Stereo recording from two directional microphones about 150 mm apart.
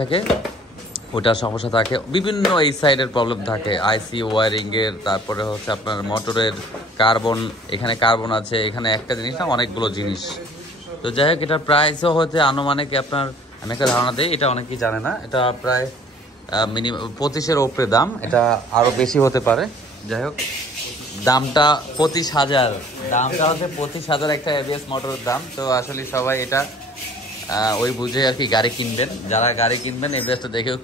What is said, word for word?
থাকে ওটা সমস্যা থাকে, বিভিন্ন এই সাইডের প্রবলেম থাকে, আইসি ওয়ারিং এর, তারপরে হচ্ছে আপনার মোটরের কার্বন, এখানে কার্বন আছে, এখানে একটা জিনিস না অনেকগুলো জিনিস। তো যাই হোক এটার প্রাইসও হচ্ছে আনুমানিক আপনার, আমি একটা ধারণা দিই, এটা অনেকেই জানে না, এটা প্রায় মিনিমাম পঁচিশের ওপরে দাম, এটা আরো বেশি হতে পারে। যাই হোক দামটা পঁচিশ হাজার, দামটা হচ্ছে পঁচিশ হাজার একটা এবিএস মোটরের দাম। তো আসলে সবাই এটা ওই বুঝে আর কি গাড়ি কিনবেন, যারা গাড়ি কিনবেন এবিএসটা দেখেও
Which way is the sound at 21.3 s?
30° left (ahead or behind).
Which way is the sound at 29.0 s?
50° left (ahead or behind).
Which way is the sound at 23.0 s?
50° left (ahead or behind).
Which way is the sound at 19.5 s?
Centre (ahead or behind).